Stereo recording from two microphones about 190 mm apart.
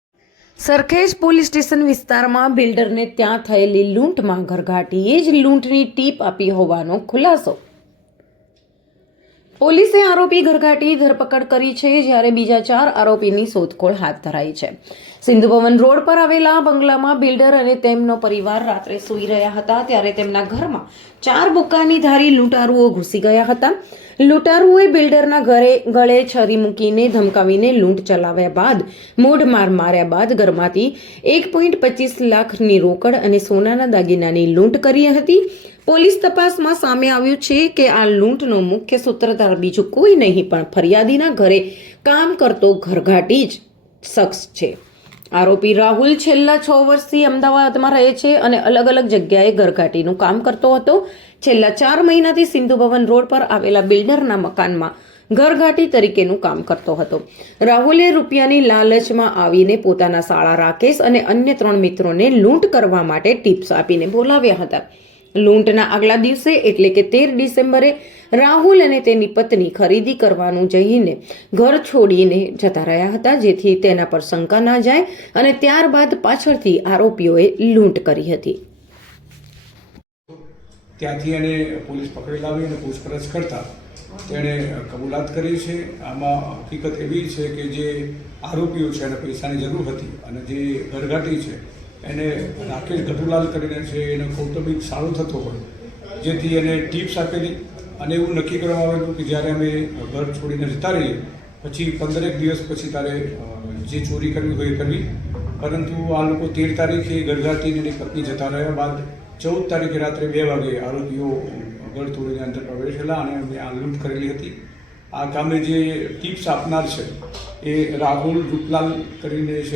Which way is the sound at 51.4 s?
40° left (ahead or behind).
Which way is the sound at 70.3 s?
45° left (ahead or behind).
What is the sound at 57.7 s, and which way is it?
Speech, 65° left (ahead or behind).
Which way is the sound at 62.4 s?
40° left (ahead or behind).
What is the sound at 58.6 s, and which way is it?
Speech, 45° left (ahead or behind).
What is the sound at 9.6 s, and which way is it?
A woman's voice, 25° left (ahead or behind).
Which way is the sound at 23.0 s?
25° left (ahead or behind).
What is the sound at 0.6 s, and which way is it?
Speech, 60° left (ahead or behind).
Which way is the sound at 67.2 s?
65° left (ahead or behind).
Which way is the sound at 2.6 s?
25° left (ahead or behind).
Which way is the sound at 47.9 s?
25° left (ahead or behind).